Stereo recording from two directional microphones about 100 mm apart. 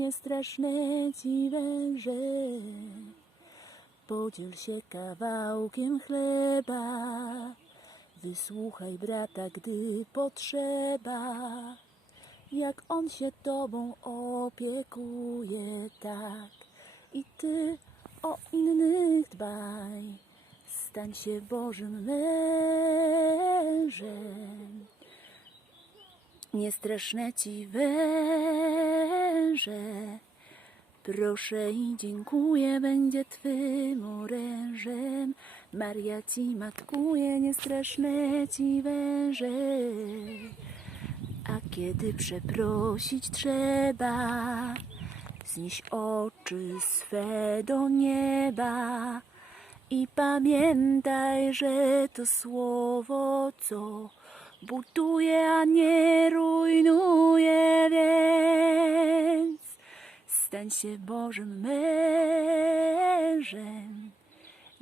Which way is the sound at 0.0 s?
35° left (ahead or behind).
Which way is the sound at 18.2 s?
20° left (ahead or behind).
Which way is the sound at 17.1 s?
30° left (ahead or behind).